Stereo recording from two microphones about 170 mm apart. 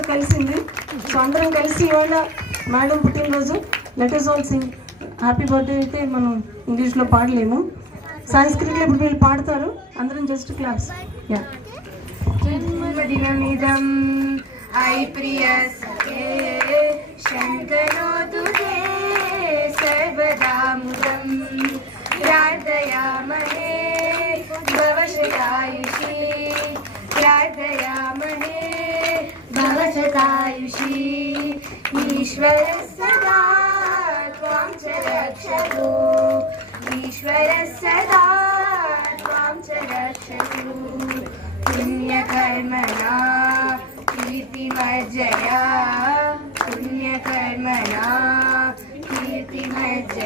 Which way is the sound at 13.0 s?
30° right (ahead or behind).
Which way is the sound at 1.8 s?
30° right (ahead or behind).